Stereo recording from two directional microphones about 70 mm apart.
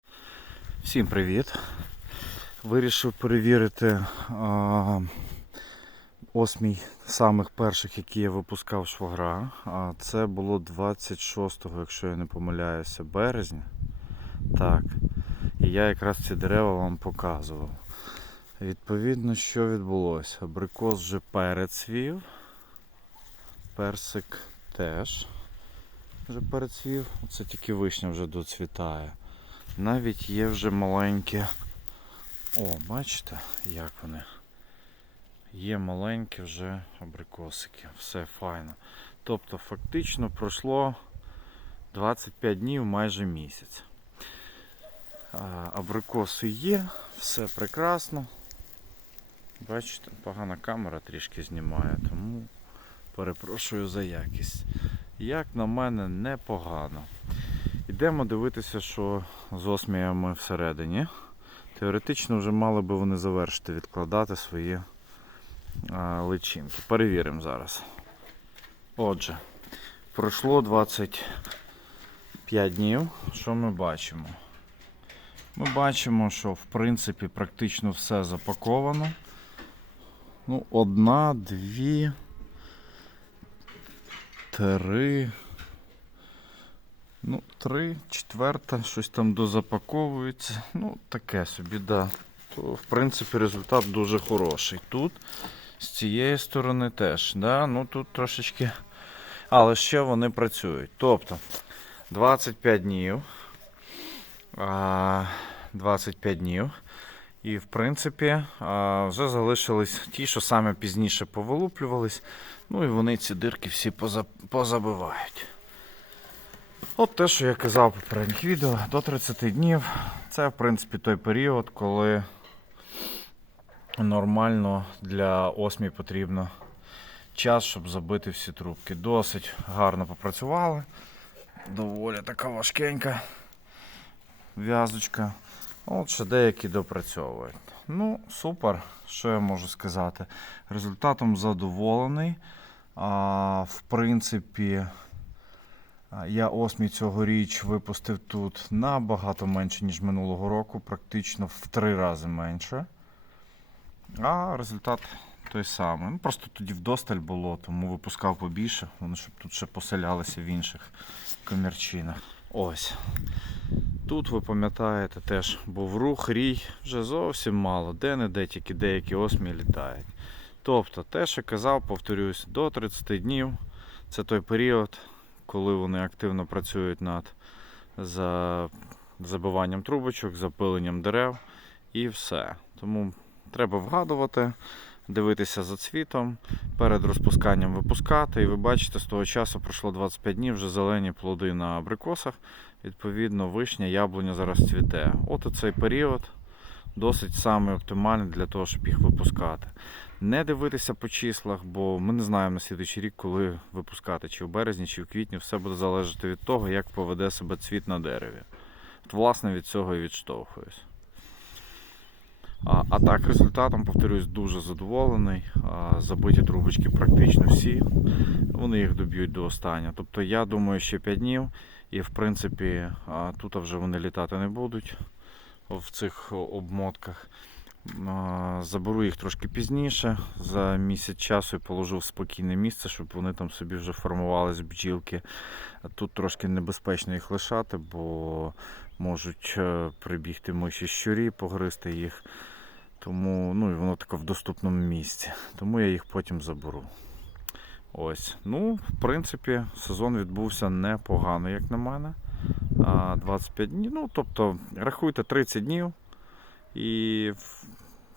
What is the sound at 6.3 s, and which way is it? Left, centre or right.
Speech, right.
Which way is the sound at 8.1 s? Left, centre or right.
Right.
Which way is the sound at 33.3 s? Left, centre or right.
Right.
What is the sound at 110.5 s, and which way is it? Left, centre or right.
Speech, centre.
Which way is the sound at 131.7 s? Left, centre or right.
Right.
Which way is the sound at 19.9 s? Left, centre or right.
Right.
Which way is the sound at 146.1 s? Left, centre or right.
Right.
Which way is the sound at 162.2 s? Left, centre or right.
Centre.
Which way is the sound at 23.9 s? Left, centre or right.
Right.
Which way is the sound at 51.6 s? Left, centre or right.
Centre.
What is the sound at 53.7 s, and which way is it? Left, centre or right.
Speech, centre.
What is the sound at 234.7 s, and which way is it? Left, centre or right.
Speech, right.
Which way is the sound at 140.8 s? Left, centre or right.
Right.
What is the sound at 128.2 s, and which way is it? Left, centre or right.
Speech, right.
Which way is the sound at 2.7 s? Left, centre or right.
Centre.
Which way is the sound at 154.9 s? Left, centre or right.
Right.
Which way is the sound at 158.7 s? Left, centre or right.
Right.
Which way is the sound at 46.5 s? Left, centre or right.
Right.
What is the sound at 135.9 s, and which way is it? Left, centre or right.
Speech, right.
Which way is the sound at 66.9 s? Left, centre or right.
Right.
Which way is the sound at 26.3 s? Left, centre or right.
Right.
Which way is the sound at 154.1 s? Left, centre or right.
Right.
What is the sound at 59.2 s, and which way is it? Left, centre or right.
Speech, right.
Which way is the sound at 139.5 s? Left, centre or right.
Right.